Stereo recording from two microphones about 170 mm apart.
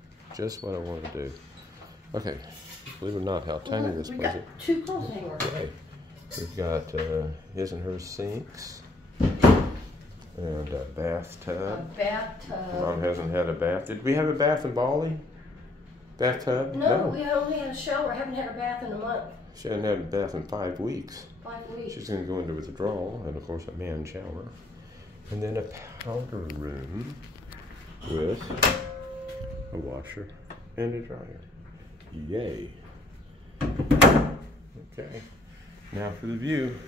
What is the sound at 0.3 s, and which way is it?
Speech, 20° right (ahead or behind).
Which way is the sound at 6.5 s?
20° right (ahead or behind).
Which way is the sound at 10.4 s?
20° right (ahead or behind).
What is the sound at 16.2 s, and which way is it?
Speech, 20° right (ahead or behind).